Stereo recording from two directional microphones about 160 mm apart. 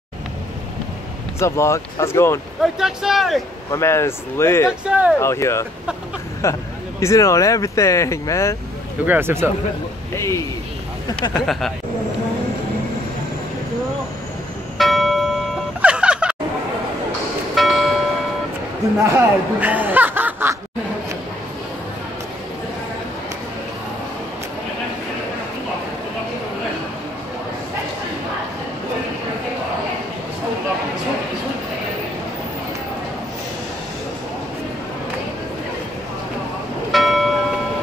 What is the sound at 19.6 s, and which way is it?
Snicker, 10° right (ahead or behind).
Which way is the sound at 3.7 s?
15° left (ahead or behind).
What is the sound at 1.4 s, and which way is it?
Speech, 15° left (ahead or behind).